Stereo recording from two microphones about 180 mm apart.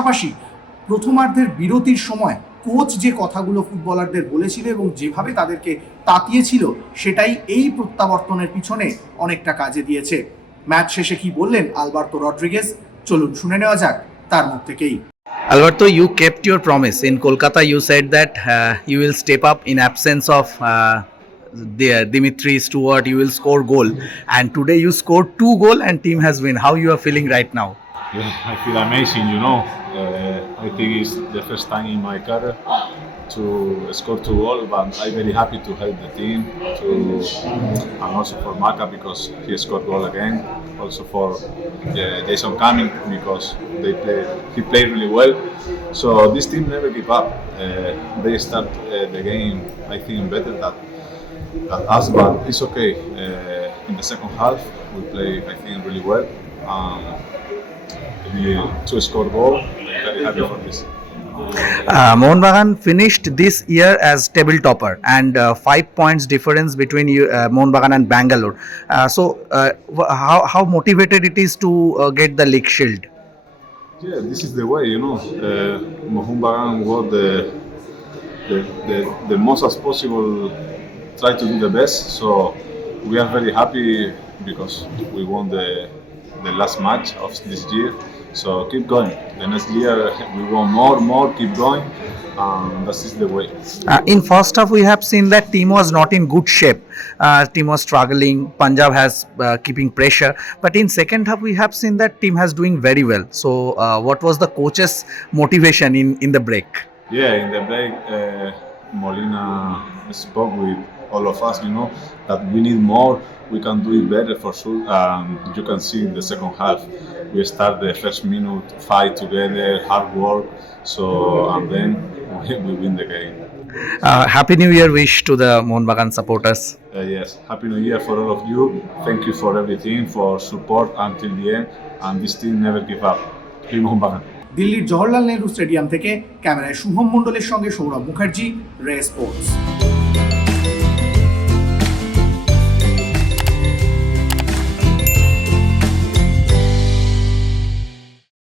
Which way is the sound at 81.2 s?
Centre (ahead or behind).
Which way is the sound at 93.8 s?
15° right (ahead or behind).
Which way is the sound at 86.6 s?
5° right (ahead or behind).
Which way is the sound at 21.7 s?
5° right (ahead or behind).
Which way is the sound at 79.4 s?
5° right (ahead or behind).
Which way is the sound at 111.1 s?
Centre (ahead or behind).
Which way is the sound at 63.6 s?
10° right (ahead or behind).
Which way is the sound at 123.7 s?
10° right (ahead or behind).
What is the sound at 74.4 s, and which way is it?
Speech, 5° right (ahead or behind).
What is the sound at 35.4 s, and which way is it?
Speech, 10° right (ahead or behind).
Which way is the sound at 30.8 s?
5° right (ahead or behind).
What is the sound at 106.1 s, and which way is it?
A man's voice, 15° right (ahead or behind).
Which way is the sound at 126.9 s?
Centre (ahead or behind).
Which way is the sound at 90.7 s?
Centre (ahead or behind).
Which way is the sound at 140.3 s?
Centre (ahead or behind).